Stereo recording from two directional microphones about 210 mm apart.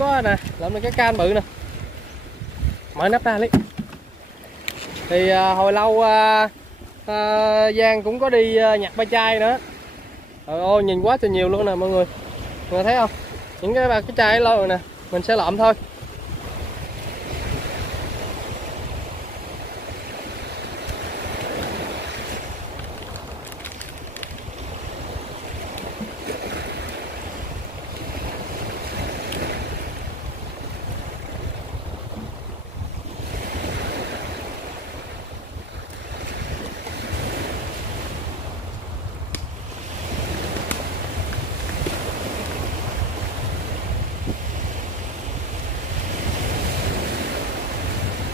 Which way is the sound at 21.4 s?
50° right (ahead or behind).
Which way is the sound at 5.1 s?
5° right (ahead or behind).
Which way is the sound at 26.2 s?
50° right (ahead or behind).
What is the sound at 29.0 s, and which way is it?
Boat, 50° right (ahead or behind).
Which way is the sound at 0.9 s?
Centre (ahead or behind).